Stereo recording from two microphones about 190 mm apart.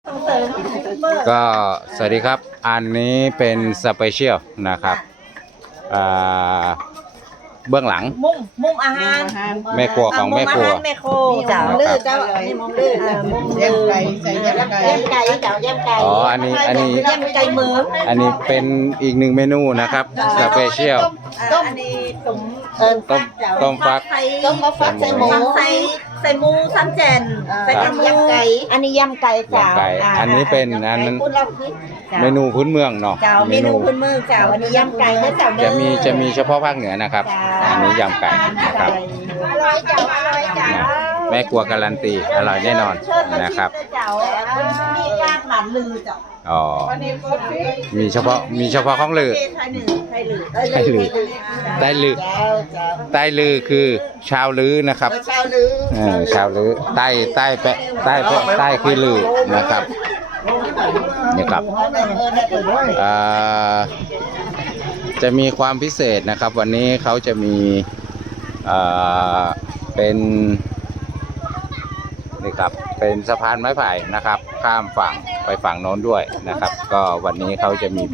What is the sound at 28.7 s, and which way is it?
A woman's voice, 40° left (ahead or behind).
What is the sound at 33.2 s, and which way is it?
A woman's voice, 55° left (ahead or behind).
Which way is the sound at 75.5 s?
Centre (ahead or behind).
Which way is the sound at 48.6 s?
5° right (ahead or behind).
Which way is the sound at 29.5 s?
35° left (ahead or behind).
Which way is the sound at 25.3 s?
70° left (ahead or behind).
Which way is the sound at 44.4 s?
20° right (ahead or behind).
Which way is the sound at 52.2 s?
25° left (ahead or behind).